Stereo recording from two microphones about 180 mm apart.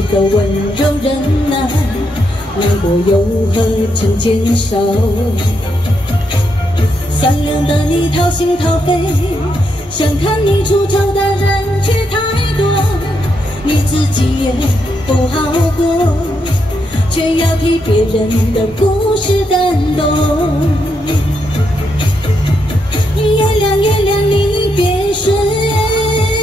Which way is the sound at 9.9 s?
25° left (ahead or behind).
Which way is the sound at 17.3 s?
25° left (ahead or behind).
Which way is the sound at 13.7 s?
25° left (ahead or behind).